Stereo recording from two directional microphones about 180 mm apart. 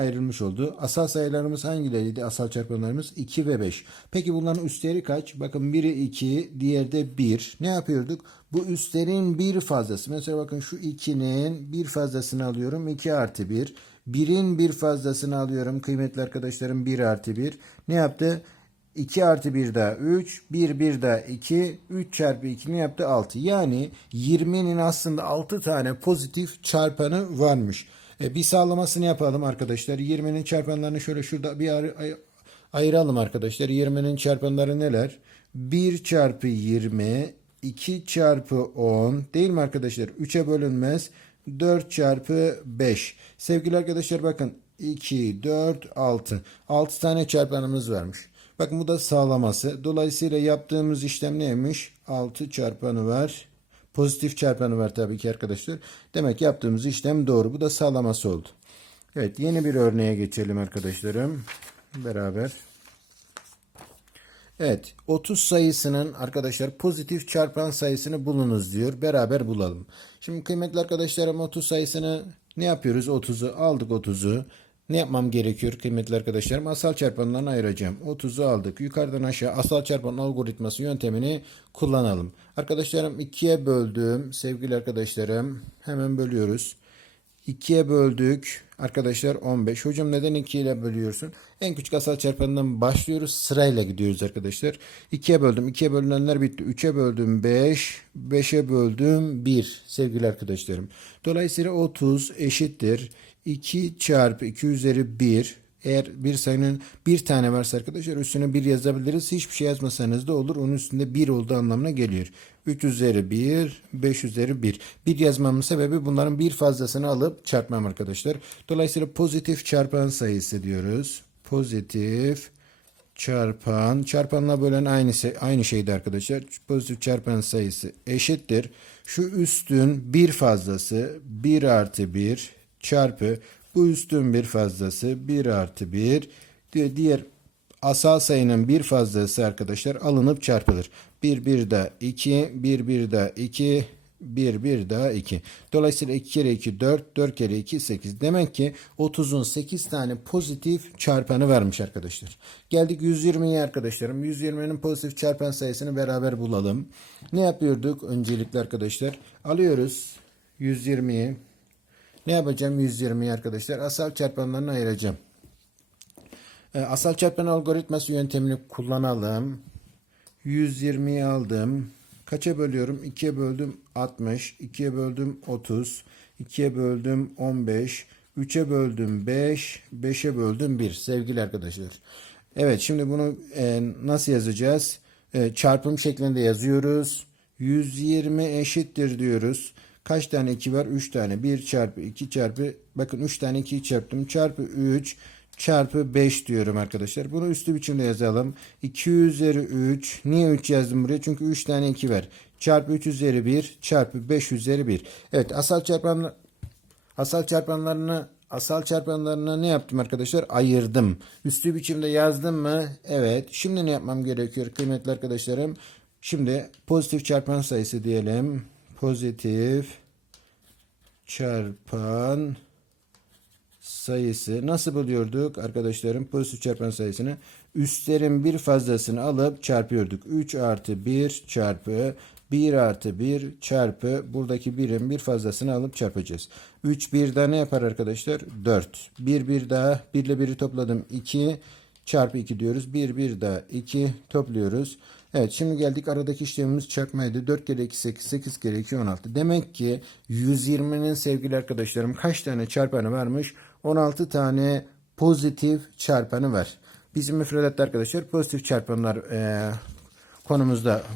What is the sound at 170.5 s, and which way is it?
Speech, 55° right (ahead or behind).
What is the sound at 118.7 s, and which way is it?
Speech, 40° right (ahead or behind).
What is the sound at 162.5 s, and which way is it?
Speech, 20° right (ahead or behind).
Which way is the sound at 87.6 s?
50° right (ahead or behind).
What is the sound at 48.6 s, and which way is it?
Speech, 40° right (ahead or behind).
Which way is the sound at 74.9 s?
40° right (ahead or behind).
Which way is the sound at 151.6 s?
30° right (ahead or behind).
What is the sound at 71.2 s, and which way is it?
Speech, 30° right (ahead or behind).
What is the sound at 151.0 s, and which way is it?
Speech, 55° right (ahead or behind).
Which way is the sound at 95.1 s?
60° right (ahead or behind).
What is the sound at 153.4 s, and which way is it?
Speech, 20° right (ahead or behind).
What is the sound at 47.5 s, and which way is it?
Speech, 20° right (ahead or behind).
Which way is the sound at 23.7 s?
30° right (ahead or behind).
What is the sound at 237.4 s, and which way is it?
Speech, 30° right (ahead or behind).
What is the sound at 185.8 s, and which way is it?
Speech, 20° right (ahead or behind).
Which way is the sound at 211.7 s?
5° right (ahead or behind).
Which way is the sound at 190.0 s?
45° right (ahead or behind).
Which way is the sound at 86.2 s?
50° right (ahead or behind).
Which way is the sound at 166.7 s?
50° right (ahead or behind).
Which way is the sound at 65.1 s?
40° right (ahead or behind).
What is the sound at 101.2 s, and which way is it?
Speech, 50° right (ahead or behind).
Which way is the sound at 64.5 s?
25° right (ahead or behind).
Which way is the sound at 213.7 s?
35° right (ahead or behind).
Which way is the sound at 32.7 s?
30° right (ahead or behind).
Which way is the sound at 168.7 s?
15° right (ahead or behind).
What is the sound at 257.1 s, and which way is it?
Speech, 15° right (ahead or behind).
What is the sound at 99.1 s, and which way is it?
Speech, 30° right (ahead or behind).